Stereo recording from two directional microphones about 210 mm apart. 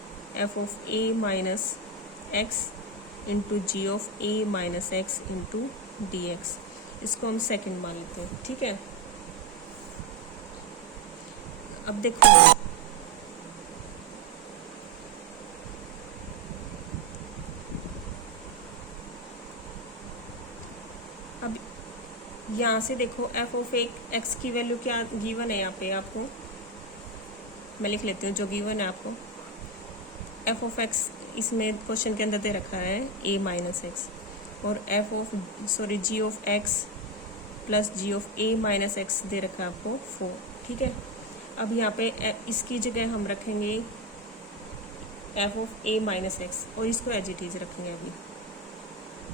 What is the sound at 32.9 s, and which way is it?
Speech, 40° left (ahead or behind).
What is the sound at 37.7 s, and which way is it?
Speech, 40° left (ahead or behind).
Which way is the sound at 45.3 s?
30° left (ahead or behind).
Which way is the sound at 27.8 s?
40° left (ahead or behind).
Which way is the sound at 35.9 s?
40° left (ahead or behind).